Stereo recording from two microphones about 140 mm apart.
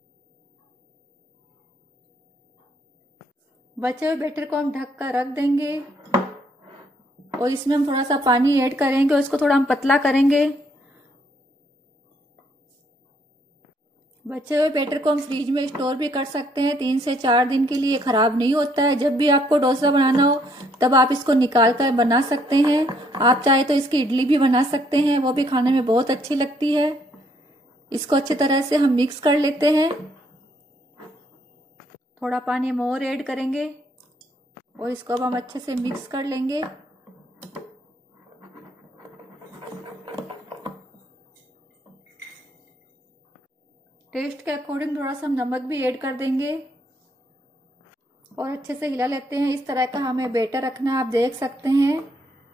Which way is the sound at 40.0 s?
35° right (ahead or behind).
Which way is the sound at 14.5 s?
30° right (ahead or behind).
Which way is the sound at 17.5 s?
30° right (ahead or behind).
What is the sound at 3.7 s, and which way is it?
Speech, 10° right (ahead or behind).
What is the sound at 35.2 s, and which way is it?
A woman's voice, 25° right (ahead or behind).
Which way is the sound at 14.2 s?
10° right (ahead or behind).